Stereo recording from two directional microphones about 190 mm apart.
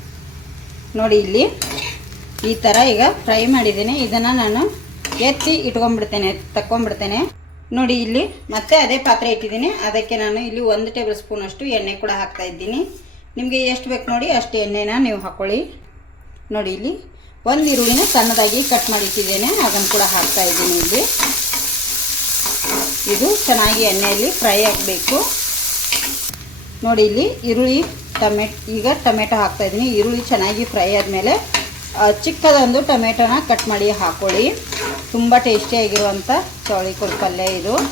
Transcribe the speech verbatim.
ನೋಡಿ ಇಲ್ಲಿ ಈ ಥರ ಈಗ ಫ್ರೈ ಮಾಡಿದ್ದೀನಿ. ಇದನ್ನು ನಾನು ಎತ್ತಿ ಇಟ್ಕೊಂಡ್ಬಿಡ್ತೇನೆ, ತಕ್ಕೊಂಡ್ಬಿಡ್ತೇನೆ. ನೋಡಿ ಇಲ್ಲಿ ಮತ್ತೆ ಅದೇ ಪಾತ್ರೆ ಇಟ್ಟಿದ್ದೀನಿ. ಅದಕ್ಕೆ ನಾನು ಇಲ್ಲಿ ಒಂದು ಟೇಬಲ್ ಸ್ಪೂನ್ ಅಷ್ಟು ಎಣ್ಣೆ ಕೂಡ ಹಾಕ್ತಾ ಇದ್ದೀನಿ. ನಿಮಗೆ ಎಷ್ಟು ಬೇಕು ನೋಡಿ ಅಷ್ಟು ಎಣ್ಣೆನ ನೀವು ಹಾಕ್ಕೊಳ್ಳಿ. ನೋಡಿ ಇಲ್ಲಿ ಒಂದು ಈರುಳ್ಳಿನ ಸಣ್ಣದಾಗಿ ಕಟ್ ಮಾಡಿ ಇಟ್ಟಿದ್ದೇನೆ, ಅದನ್ನು ಕೂಡ ಹಾಕ್ತಾ ಇದ್ದೀನಿ. ಇಲ್ಲಿ ಇದು ಚೆನ್ನಾಗಿ ಎಣ್ಣೆಯಲ್ಲಿ ಫ್ರೈ ಆಗಬೇಕು. ನೋಡಿ ಇಲ್ಲಿ ಈರುಳ್ಳಿ ಟೊಮೆಟೊ ಈಗ ಟೊಮೆಟೊ ಹಾಕ್ತಾ ಇದ್ದೀನಿ. ಈರುಳ್ಳಿ ಚೆನ್ನಾಗಿ ಫ್ರೈ ಆದಮೇಲೆ ಚಿಕ್ಕದೊಂದು ಟೊಮೆಟೊನ ಕಟ್ ಮಾಡಿ ಹಾಕ್ಕೊಳ್ಳಿ. ತುಂಬ ಟೇಸ್ಟಿಯಾಗಿರುವಂಥ ಚೌಳಿಕಾಯಿ ಪಲ್ಯ ಇದು.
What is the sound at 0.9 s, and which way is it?
A woman's voice, 15° left (ahead or behind).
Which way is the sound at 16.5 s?
15° left (ahead or behind).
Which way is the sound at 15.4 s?
15° right (ahead or behind).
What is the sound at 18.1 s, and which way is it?
Speech, 20° left (ahead or behind).